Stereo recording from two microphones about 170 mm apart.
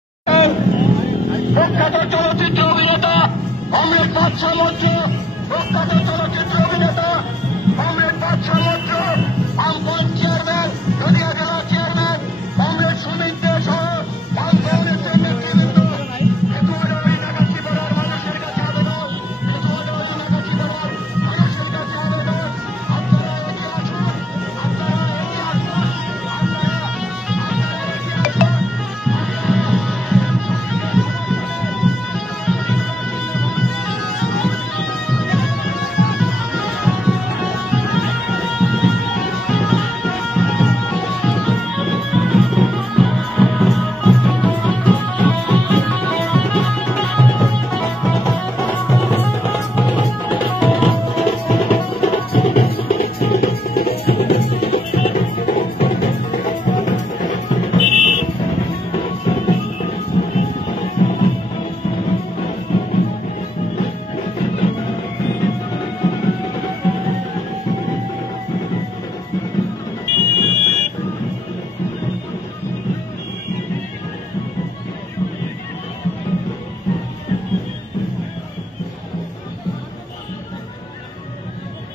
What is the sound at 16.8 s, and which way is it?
Music, 15° left (ahead or behind).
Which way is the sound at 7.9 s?
25° left (ahead or behind).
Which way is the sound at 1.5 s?
50° left (ahead or behind).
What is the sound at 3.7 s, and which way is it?
Speech, 30° left (ahead or behind).